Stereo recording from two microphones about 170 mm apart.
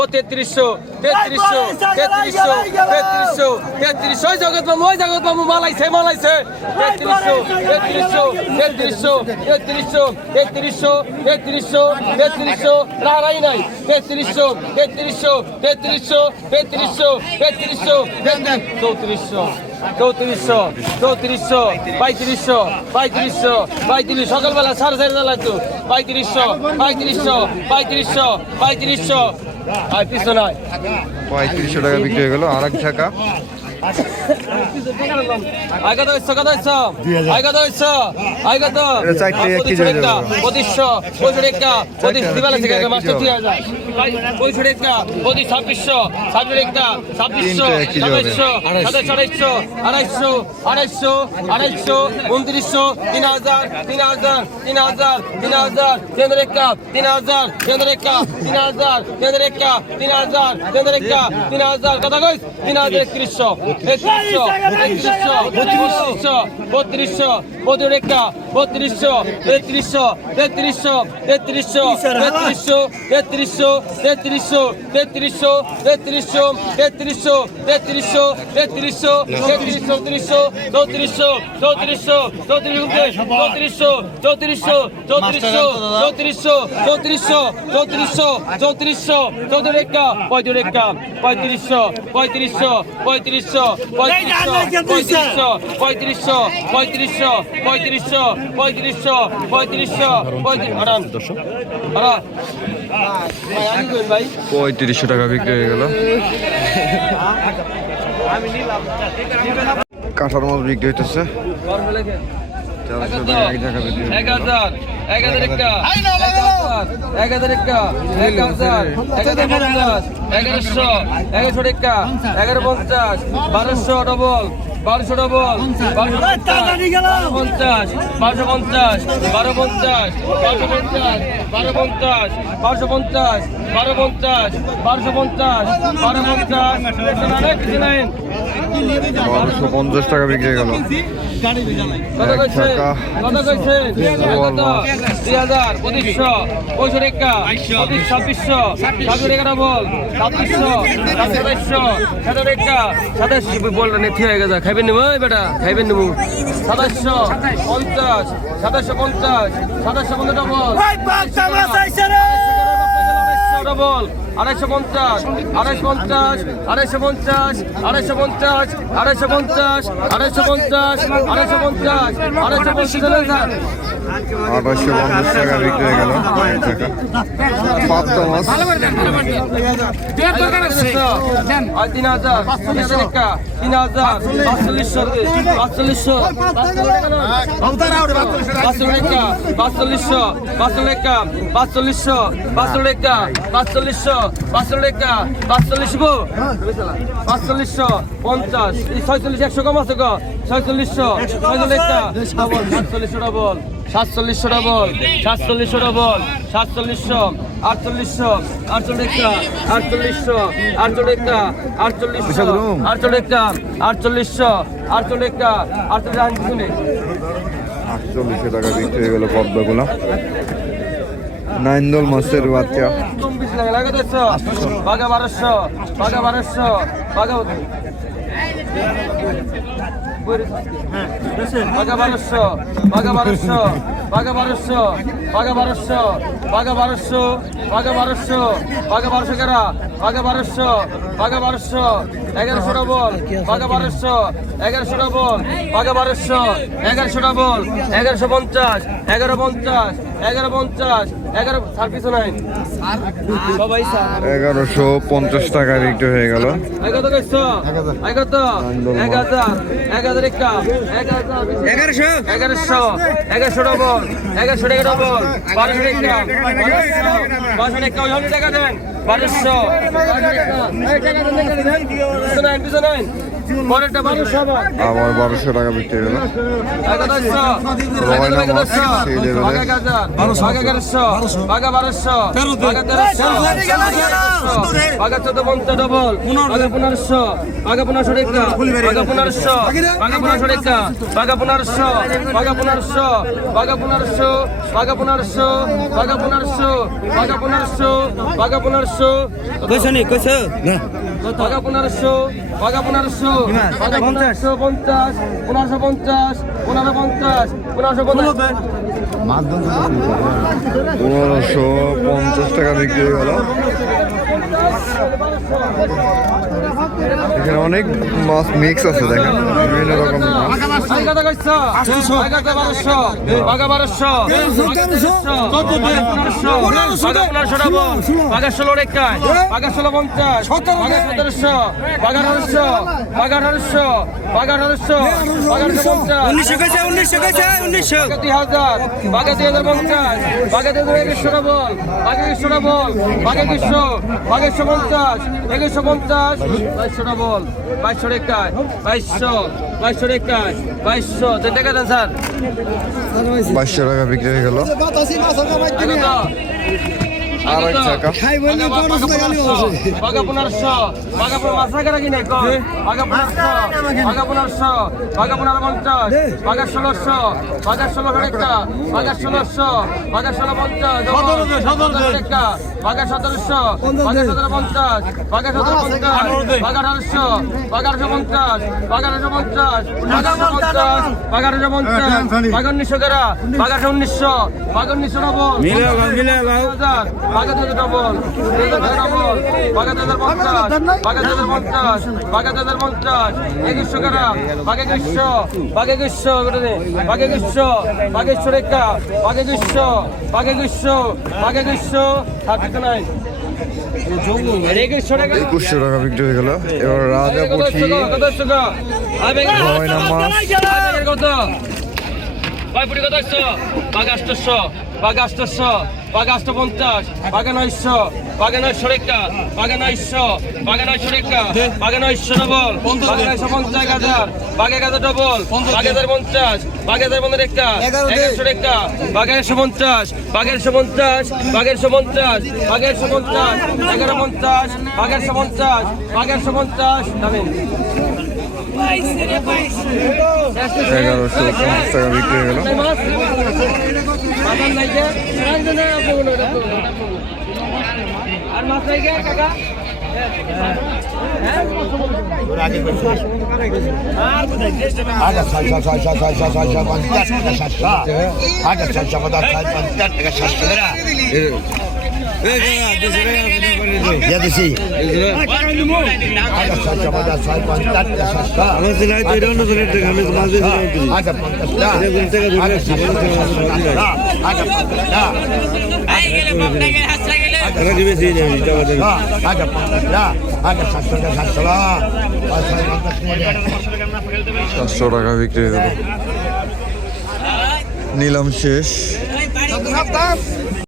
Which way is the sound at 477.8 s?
65° left (ahead or behind).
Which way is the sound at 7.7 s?
25° right (ahead or behind).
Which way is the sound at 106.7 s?
60° left (ahead or behind).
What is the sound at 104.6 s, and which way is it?
Speech, centre (ahead or behind).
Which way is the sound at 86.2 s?
30° right (ahead or behind).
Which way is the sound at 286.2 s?
30° left (ahead or behind).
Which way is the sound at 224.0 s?
20° right (ahead or behind).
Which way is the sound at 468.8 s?
65° left (ahead or behind).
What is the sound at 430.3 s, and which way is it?
Speech, 5° left (ahead or behind).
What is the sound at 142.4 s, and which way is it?
A man's voice, 20° right (ahead or behind).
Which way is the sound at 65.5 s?
55° left (ahead or behind).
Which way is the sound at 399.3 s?
25° right (ahead or behind).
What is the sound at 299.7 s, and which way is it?
Speech, 35° left (ahead or behind).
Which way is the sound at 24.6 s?
Centre (ahead or behind).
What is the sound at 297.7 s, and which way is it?
Speech, 30° right (ahead or behind).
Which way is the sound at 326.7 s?
35° left (ahead or behind).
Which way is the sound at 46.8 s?
20° right (ahead or behind).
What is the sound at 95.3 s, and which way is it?
Speech, 30° right (ahead or behind).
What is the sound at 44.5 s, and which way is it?
A man's voice, 55° right (ahead or behind).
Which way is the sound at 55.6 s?
20° right (ahead or behind).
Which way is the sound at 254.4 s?
5° left (ahead or behind).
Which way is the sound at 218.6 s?
5° right (ahead or behind).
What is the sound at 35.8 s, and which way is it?
A man's voice, 25° right (ahead or behind).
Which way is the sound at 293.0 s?
35° right (ahead or behind).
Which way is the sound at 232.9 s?
25° right (ahead or behind).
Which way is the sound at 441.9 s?
15° right (ahead or behind).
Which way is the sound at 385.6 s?
55° right (ahead or behind).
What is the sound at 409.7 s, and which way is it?
A man's voice, 10° right (ahead or behind).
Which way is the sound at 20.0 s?
20° right (ahead or behind).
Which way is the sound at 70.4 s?
25° right (ahead or behind).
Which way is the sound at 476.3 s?
40° left (ahead or behind).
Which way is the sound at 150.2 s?
90° left.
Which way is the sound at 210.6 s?
5° right (ahead or behind).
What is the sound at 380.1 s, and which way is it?
A man's voice, 10° right (ahead or behind).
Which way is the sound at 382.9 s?
10° right (ahead or behind).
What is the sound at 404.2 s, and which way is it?
Speech, 65° left (ahead or behind).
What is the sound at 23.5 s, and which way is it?
A man's voice, 20° right (ahead or behind).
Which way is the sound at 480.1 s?
15° right (ahead or behind).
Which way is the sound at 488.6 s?
35° right (ahead or behind).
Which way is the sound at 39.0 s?
15° left (ahead or behind).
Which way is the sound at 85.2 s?
40° left (ahead or behind).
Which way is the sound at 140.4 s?
Centre (ahead or behind).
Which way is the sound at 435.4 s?
20° right (ahead or behind).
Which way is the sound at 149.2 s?
15° right (ahead or behind).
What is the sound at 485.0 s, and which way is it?
Speech, 20° right (ahead or behind).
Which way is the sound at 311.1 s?
10° left (ahead or behind).